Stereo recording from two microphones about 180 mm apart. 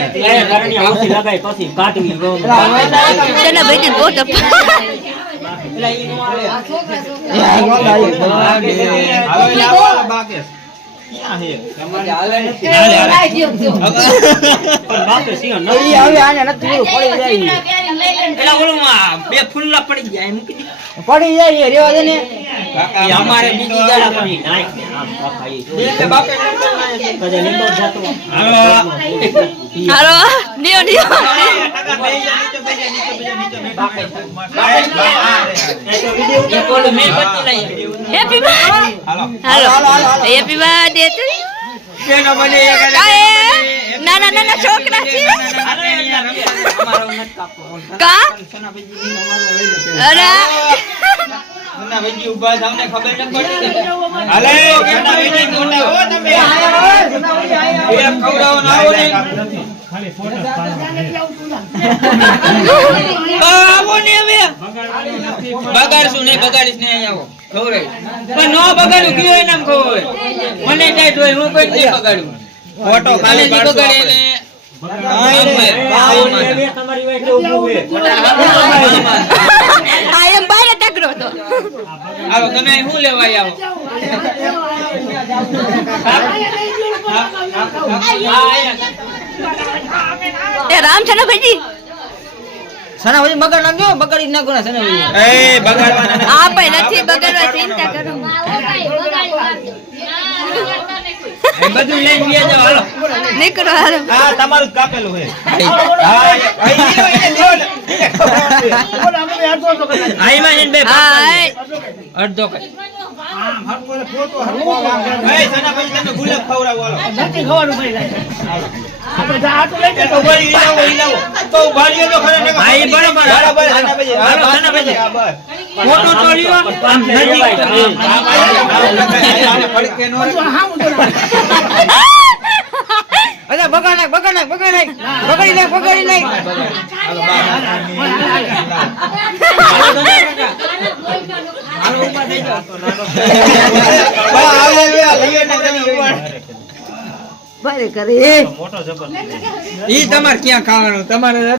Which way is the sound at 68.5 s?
45° left (ahead or behind).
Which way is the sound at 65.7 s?
50° left (ahead or behind).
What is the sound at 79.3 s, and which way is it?
Snicker, 15° right (ahead or behind).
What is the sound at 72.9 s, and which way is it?
A man's voice, 60° left (ahead or behind).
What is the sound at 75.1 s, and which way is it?
Speech, 40° right (ahead or behind).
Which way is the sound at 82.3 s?
75° left (ahead or behind).